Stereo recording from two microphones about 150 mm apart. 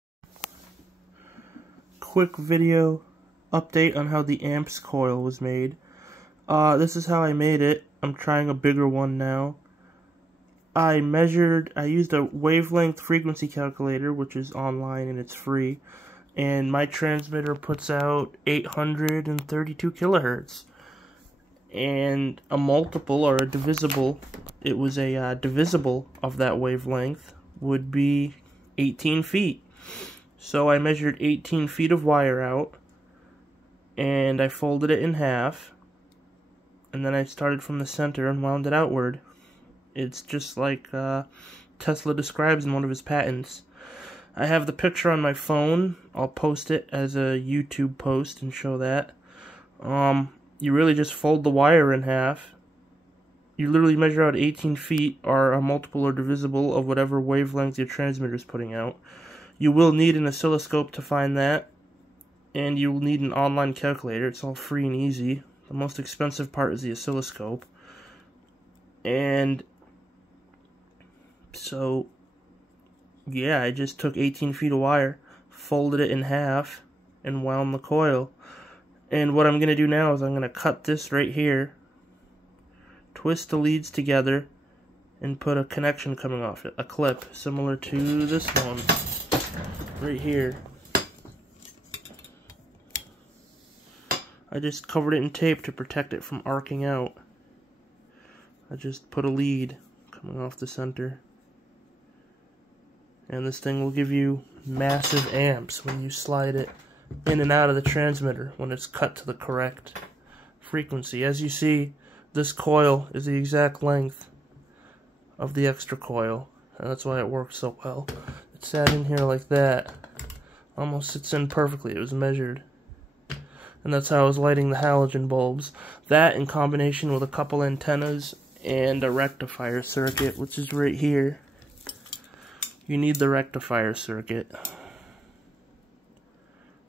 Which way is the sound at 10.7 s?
20° right (ahead or behind).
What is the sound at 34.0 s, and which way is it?
Speech, 5° right (ahead or behind).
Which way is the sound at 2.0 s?
25° right (ahead or behind).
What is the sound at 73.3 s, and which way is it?
Speech, centre (ahead or behind).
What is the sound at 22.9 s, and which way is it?
Speech, 5° right (ahead or behind).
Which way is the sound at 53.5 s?
5° right (ahead or behind).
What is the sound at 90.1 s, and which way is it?
Speech, centre (ahead or behind).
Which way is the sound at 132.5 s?
5° right (ahead or behind).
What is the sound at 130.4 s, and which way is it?
Speech, 10° left (ahead or behind).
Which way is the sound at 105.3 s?
20° right (ahead or behind).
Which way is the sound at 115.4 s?
15° right (ahead or behind).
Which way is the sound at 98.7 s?
5° left (ahead or behind).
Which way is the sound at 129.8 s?
15° left (ahead or behind).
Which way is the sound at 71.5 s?
Centre (ahead or behind).